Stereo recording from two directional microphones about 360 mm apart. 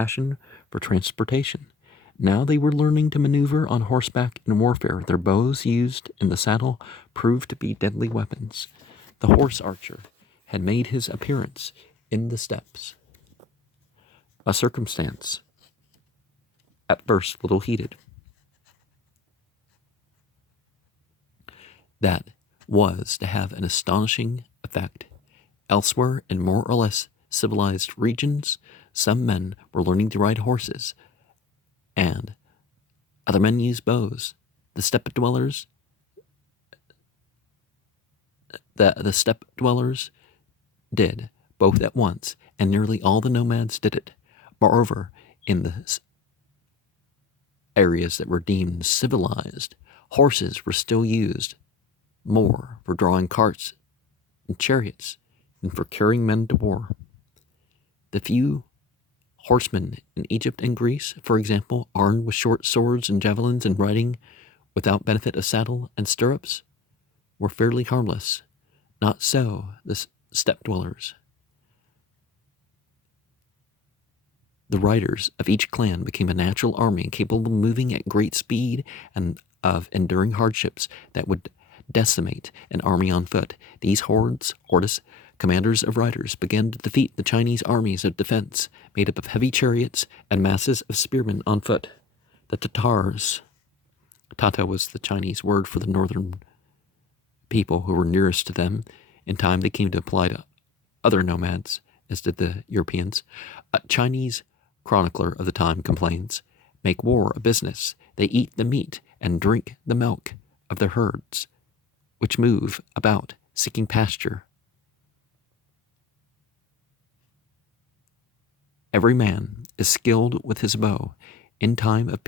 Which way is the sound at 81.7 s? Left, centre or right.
Left.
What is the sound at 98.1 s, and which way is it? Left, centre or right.
Speech, left.